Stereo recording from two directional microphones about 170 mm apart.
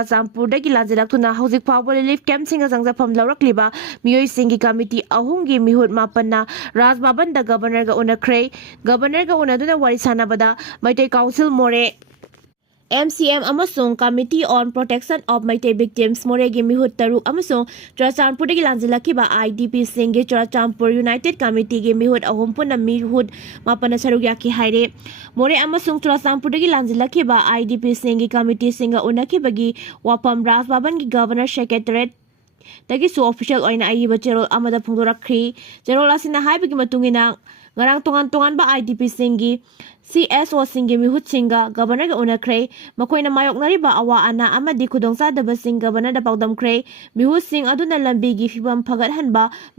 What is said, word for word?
Churachandpurdagi lanjelaktuna hauzik fauba relief camp singa zangjafam laurakliba miyoi singi committee ahumgi mihut mapanna Raj Bhavan da governor ga unakre governor ga unaduna wari sanabada Maitai Council More M C M amasung Committee on Protection of Maitai Victims Moregi mihut taruk amasung Churachandpurdagi lanjelakiba I D P singi Churachandpur United Committee gi mihut ahum punna mihut mapana saruk yaki haire More amasung Churachandpurdagi lanjelakiba I D P singi committee singa unakibagi wapam Raj Bhavan gi Governor Secretariat tagi su official oina ayiba cherol amada phungdorakri cherol asina haibagi matungina ngarang tongan-tongan ba I D P singi C S O singi mihut singa governor ga unakre makoina mayoknari ba awa ana amadi khudongsa daba sing governor da pagdamkre mihut sing aduna lambi gi fibam phagathanba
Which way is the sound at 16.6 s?
40° right (ahead or behind).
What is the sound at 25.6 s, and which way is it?
Speech, 35° right (ahead or behind).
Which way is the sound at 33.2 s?
40° right (ahead or behind).